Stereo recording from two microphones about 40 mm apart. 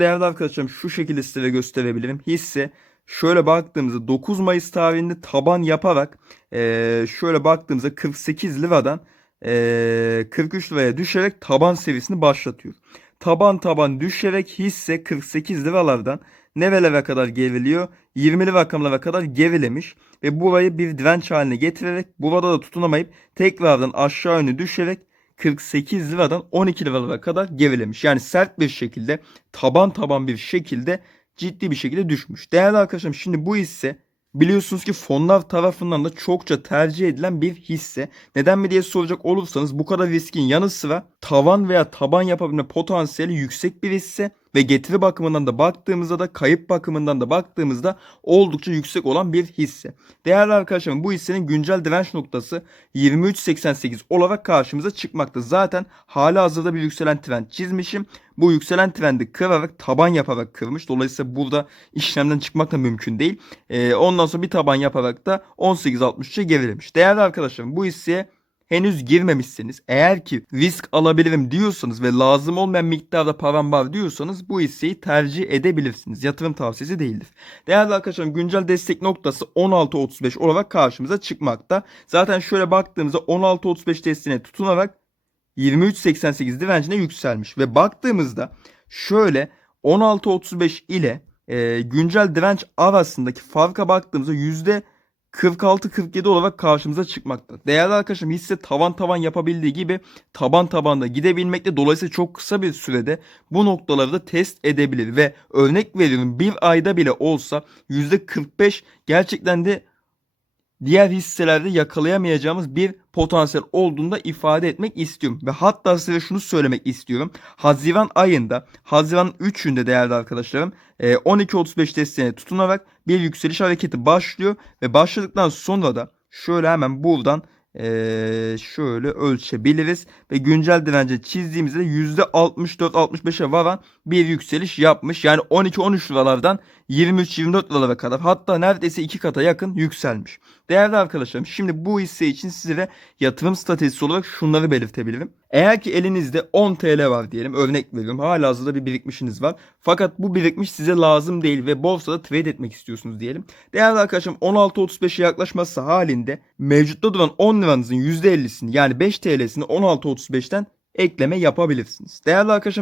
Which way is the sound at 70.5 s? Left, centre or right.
Centre.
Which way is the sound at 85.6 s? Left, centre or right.
Right.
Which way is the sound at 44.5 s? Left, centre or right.
Centre.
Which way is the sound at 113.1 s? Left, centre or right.
Right.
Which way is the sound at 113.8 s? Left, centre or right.
Right.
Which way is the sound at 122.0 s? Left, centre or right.
Centre.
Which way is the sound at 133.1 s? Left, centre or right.
Right.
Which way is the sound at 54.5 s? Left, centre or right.
Right.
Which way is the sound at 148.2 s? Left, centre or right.
Centre.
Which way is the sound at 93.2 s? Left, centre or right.
Right.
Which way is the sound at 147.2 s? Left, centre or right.
Right.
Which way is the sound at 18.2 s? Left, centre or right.
Right.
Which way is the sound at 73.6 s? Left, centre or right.
Right.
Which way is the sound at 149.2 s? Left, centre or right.
Right.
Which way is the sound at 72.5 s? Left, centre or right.
Left.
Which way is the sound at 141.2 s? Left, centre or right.
Right.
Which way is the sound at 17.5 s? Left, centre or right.
Right.